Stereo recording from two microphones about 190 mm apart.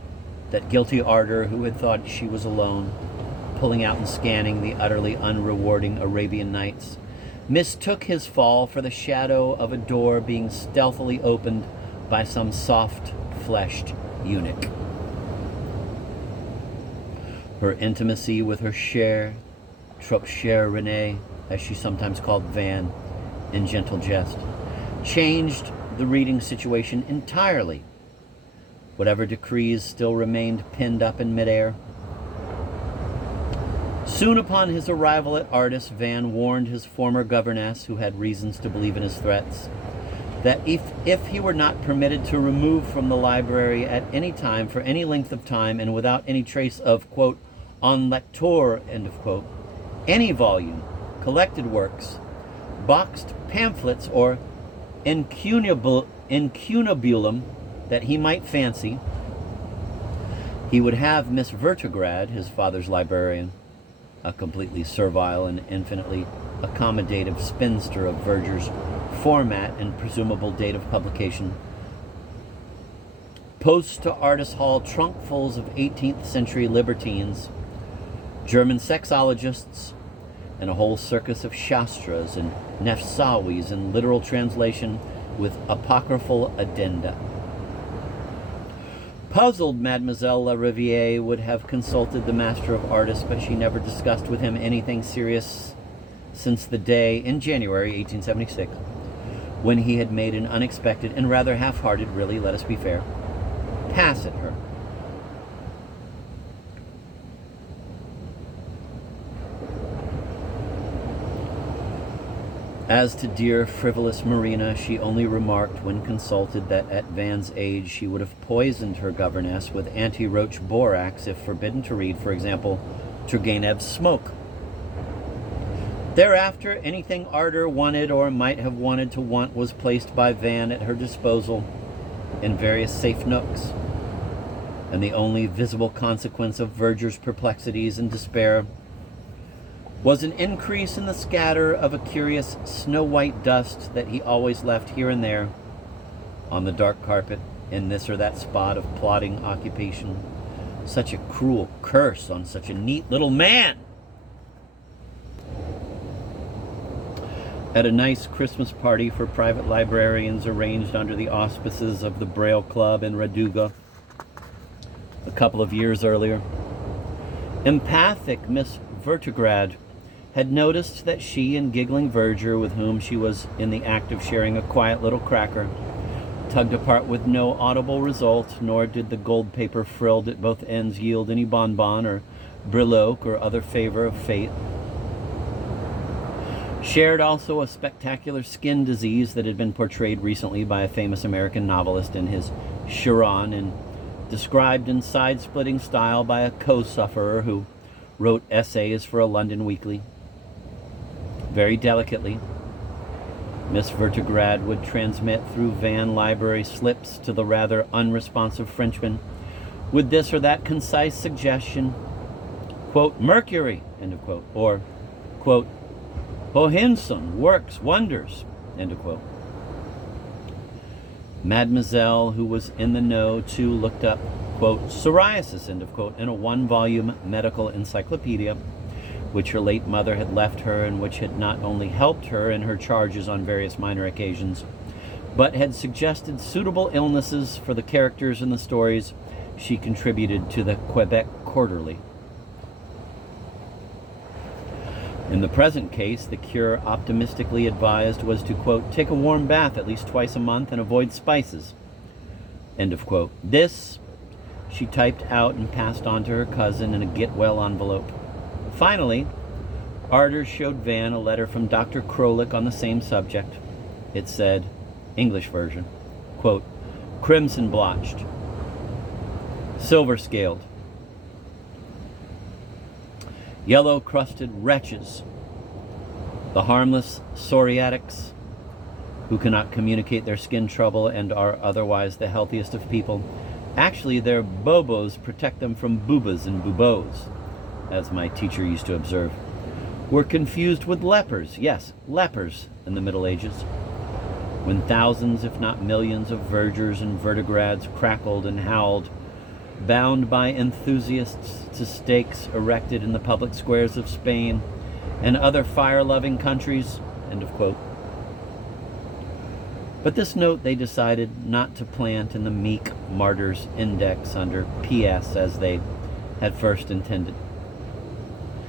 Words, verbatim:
That guilty ardor who had thought she was alone, pulling out and scanning the utterly unrewarding Arabian Nights, mistook his fall for the shadow of a door being stealthily opened by some soft-fleshed eunuch. Her intimacy with her cher, trop cher Renee, as she sometimes called Van, in gentle jest, changed the reading situation entirely. Whatever decrees still remained pinned up in midair. Soon upon his arrival at Artis, Van warned his former governess, who had reasons to believe in his threats, that if, if he were not permitted to remove from the library at any time, for any length of time, and without any trace of, quote, en lecture, end of quote, any volume, collected works, boxed pamphlets, or incunabul- incunabulum that he might fancy, he would have Miss Vertograd, his father's librarian, a completely servile and infinitely accommodative spinster of Verger's format and presumable date of publication, post to Artis Hall trunkfuls of eighteenth century libertines, German sexologists, and a whole circus of Shastras and Nefsawis in literal translation with apocryphal addenda. Puzzled, Mademoiselle La Riviere would have consulted the master of Artis, but she never discussed with him anything serious since the day in January eighteen seventy-six, when he had made an unexpected and rather half-hearted, really, let us be fair, pass at her. As to dear, frivolous Marina, she only remarked when consulted that at Van's age she would have poisoned her governess with anti-roach borax if forbidden to read, for example, Turgenev's Smoke. Thereafter, anything Ardor wanted or might have wanted to want was placed by Van at her disposal in various safe nooks, and the only visible consequence of Verger's perplexities and despair was an increase in the scatter of a curious snow-white dust that he always left here and there on the dark carpet in this or that spot of plodding occupation. Such a cruel curse on such a neat little man! At a nice Christmas party for private librarians arranged under the auspices of the Braille Club in Raduga, a couple of years earlier. Empathic Miss Vertigrad had noticed that she and giggling Verger, with whom she was in the act of sharing a quiet little cracker, tugged apart with no audible result, nor did the gold paper frilled at both ends yield any bonbon or breloque or other favor of fate. Shared also a spectacular skin disease that had been portrayed recently by a famous American novelist in his Chiron, and described in side-splitting style by a co-sufferer who wrote essays for a London weekly. Very delicately, Miss Vertigrad would transmit through van library slips to the rather unresponsive Frenchman with this or that concise suggestion, quote, Mercury, end of quote, or, quote, Hohenson works wonders, end of quote. Mademoiselle, who was in the know, too, looked up, quote, psoriasis, end of quote, in a one-volume medical encyclopedia, which her late mother had left her and which had not only helped her in her charges on various minor occasions, but had suggested suitable illnesses for the characters in the stories she contributed to the Quebec Quarterly. In the present case, the cure optimistically advised was to, quote, take a warm bath at least twice a month and avoid spices, end of quote. This she typed out and passed on to her cousin in a get well envelope. Finally, Ardor showed Van a letter from Doctor Krolik on the same subject. It said, English version, quote, crimson blotched, silver scaled, yellow crusted wretches, the harmless psoriatics who cannot communicate their skin trouble and are otherwise the healthiest of people. Actually, their bobos protect them from boobas and bubos, as my teacher used to observe, were confused with lepers, yes, lepers in the Middle Ages, when thousands, if not millions, of Vergers and Vertigrads crackled and howled, bound by enthusiasts to stakes erected in the public squares of Spain and other fire-loving countries, end of quote. But this note they decided not to plant in the meek martyr's index under P S as they had first intended.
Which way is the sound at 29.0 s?
50° left (ahead or behind).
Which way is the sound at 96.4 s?
45° left (ahead or behind).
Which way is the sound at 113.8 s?
50° left (ahead or behind).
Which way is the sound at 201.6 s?
45° left (ahead or behind).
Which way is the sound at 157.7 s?
45° left (ahead or behind).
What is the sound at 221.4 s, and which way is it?
Speech, 45° left (ahead or behind).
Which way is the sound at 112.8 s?
50° left (ahead or behind).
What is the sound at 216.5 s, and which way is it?
Speech, 40° left (ahead or behind).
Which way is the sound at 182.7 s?
40° left (ahead or behind).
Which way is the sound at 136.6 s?
50° left (ahead or behind).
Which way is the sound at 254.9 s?
40° left (ahead or behind).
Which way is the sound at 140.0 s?
50° left (ahead or behind).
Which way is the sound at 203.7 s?
45° left (ahead or behind).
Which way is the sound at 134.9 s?
50° left (ahead or behind).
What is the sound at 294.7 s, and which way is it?
Speech, 45° left (ahead or behind).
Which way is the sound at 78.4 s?
50° left (ahead or behind).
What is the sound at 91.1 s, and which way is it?
Speech, 50° left (ahead or behind).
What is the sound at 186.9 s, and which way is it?
Speech, 40° left (ahead or behind).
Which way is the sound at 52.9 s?
50° left (ahead or behind).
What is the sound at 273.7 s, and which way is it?
Speech, 40° left (ahead or behind).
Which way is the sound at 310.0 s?
40° left (ahead or behind).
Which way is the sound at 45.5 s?
50° left (ahead or behind).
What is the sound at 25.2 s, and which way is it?
Speech, 50° left (ahead or behind).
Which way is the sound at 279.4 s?
45° left (ahead or behind).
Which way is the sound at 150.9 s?
50° left (ahead or behind).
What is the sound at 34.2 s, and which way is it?
Speech, 50° left (ahead or behind).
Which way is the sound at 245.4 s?
45° left (ahead or behind).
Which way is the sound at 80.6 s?
50° left (ahead or behind).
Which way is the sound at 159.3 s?
45° left (ahead or behind).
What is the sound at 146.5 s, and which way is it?
Speech, 50° left (ahead or behind).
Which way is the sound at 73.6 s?
50° left (ahead or behind).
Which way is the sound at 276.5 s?
45° left (ahead or behind).